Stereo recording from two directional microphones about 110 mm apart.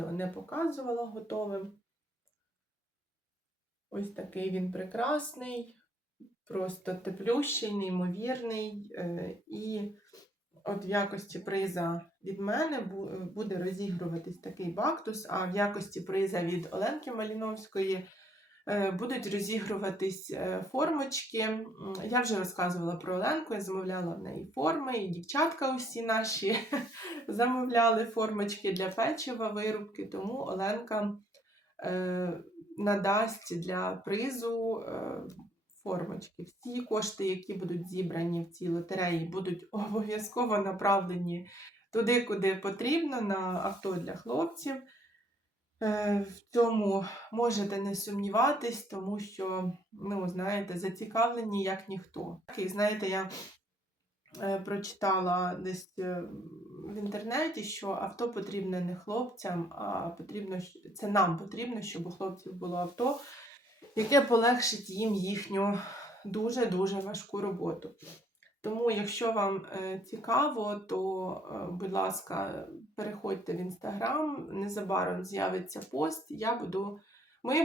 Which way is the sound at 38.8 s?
30° left (ahead or behind).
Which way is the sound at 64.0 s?
30° left (ahead or behind).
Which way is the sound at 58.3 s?
30° left (ahead or behind).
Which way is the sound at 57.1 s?
25° left (ahead or behind).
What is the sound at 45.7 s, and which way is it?
Speech, 30° left (ahead or behind).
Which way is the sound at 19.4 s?
30° left (ahead or behind).